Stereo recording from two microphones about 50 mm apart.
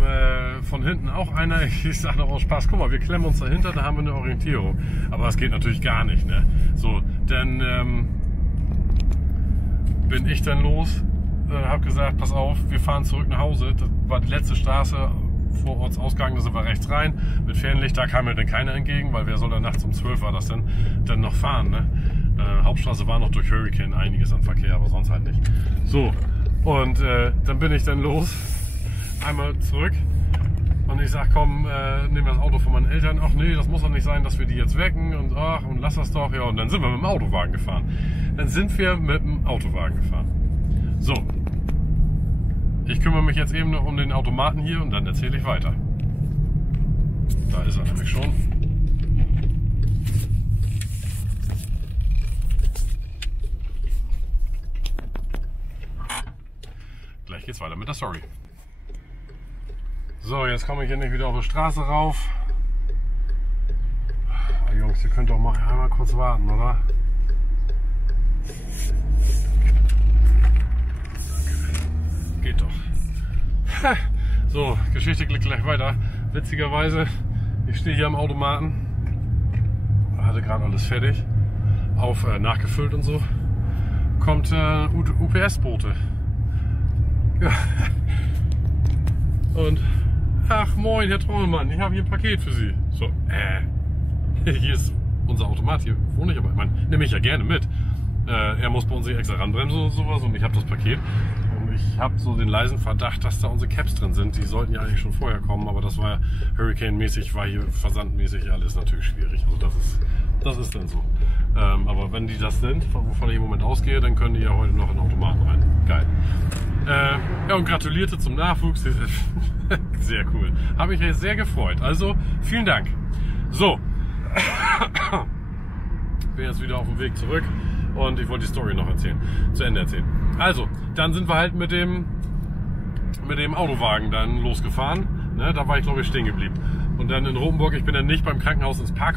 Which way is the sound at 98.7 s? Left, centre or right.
Centre.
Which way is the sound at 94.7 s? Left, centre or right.
Centre.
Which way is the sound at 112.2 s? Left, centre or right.
Centre.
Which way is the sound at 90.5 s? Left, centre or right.
Right.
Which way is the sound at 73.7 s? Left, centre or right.
Centre.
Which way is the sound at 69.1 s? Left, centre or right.
Left.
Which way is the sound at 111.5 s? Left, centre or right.
Centre.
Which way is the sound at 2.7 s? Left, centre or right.
Right.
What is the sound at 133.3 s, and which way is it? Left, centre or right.
Speech, centre.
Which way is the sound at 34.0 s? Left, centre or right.
Centre.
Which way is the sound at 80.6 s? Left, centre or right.
Centre.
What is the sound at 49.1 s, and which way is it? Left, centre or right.
Keys jangling, centre.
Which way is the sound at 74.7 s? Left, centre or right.
Centre.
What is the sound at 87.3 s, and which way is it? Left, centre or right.
Gasp, right.